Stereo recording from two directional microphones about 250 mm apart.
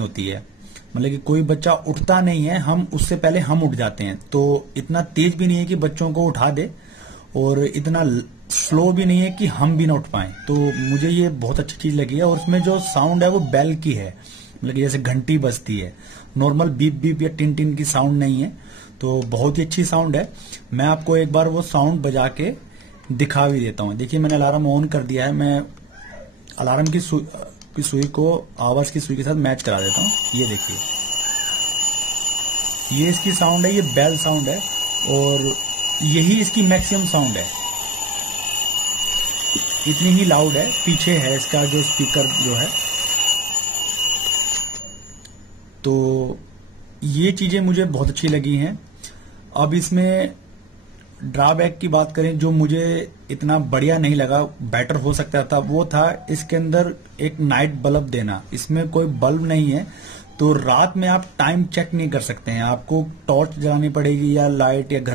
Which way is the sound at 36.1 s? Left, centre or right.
Right.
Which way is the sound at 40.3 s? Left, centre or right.
Right.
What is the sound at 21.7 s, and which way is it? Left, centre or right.
Speech, right.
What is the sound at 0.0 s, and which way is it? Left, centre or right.
Speech, right.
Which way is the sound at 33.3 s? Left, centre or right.
Right.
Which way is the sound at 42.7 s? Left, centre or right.
Centre.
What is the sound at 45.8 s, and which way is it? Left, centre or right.
Speech, right.